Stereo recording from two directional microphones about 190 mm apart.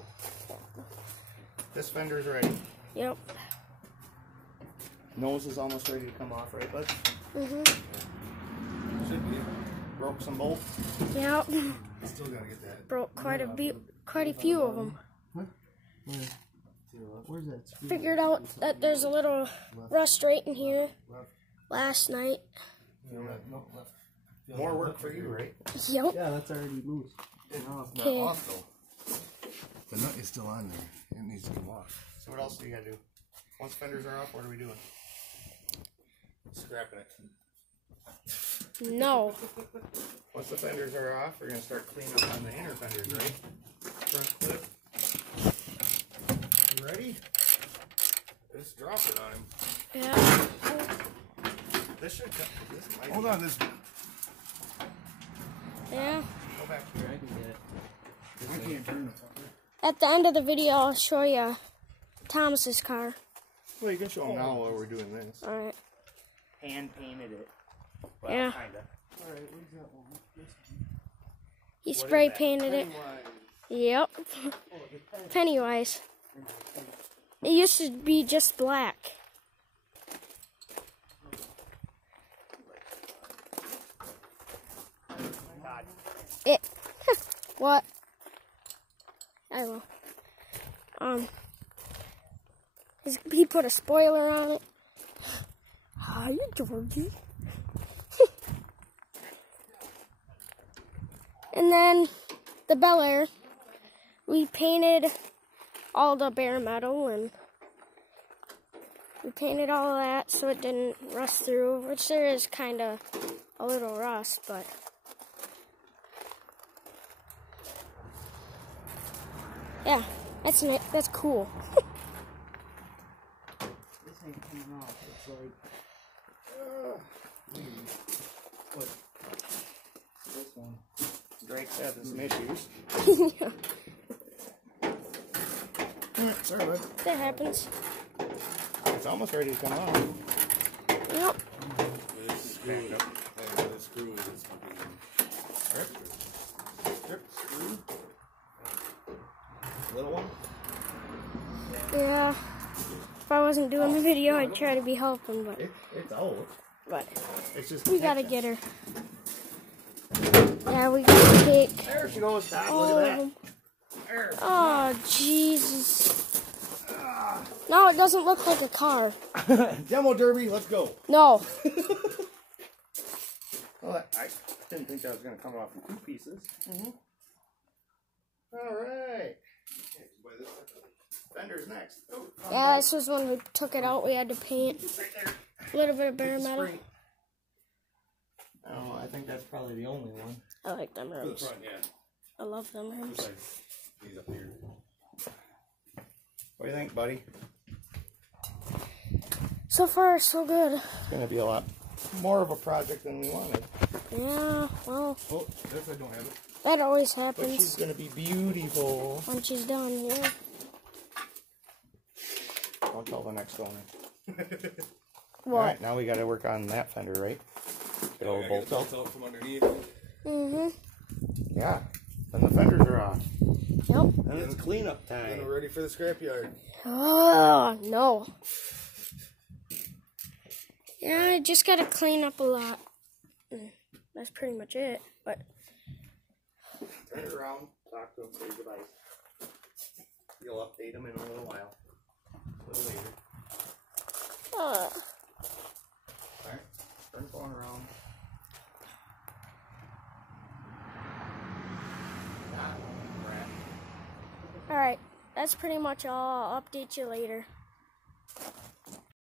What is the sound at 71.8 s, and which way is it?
A woman's voice, centre (ahead or behind).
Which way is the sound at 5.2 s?
30° right (ahead or behind).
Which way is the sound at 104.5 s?
10° right (ahead or behind).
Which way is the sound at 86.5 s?
15° right (ahead or behind).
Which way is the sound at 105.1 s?
45° left (ahead or behind).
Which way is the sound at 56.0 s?
15° right (ahead or behind).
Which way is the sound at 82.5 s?
45° left (ahead or behind).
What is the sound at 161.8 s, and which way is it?
Speech, centre (ahead or behind).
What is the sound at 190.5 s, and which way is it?
Speech, 20° right (ahead or behind).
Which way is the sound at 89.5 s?
20° right (ahead or behind).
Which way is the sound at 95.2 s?
20° right (ahead or behind).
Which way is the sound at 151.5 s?
15° right (ahead or behind).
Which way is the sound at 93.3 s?
15° right (ahead or behind).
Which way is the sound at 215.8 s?
40° right (ahead or behind).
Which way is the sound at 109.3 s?
15° right (ahead or behind).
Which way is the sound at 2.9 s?
5° right (ahead or behind).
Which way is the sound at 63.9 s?
85° right.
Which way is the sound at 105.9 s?
5° right (ahead or behind).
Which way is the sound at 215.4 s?
15° right (ahead or behind).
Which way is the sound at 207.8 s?
35° right (ahead or behind).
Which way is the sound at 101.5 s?
15° right (ahead or behind).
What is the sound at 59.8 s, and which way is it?
A woman's voice, 20° right (ahead or behind).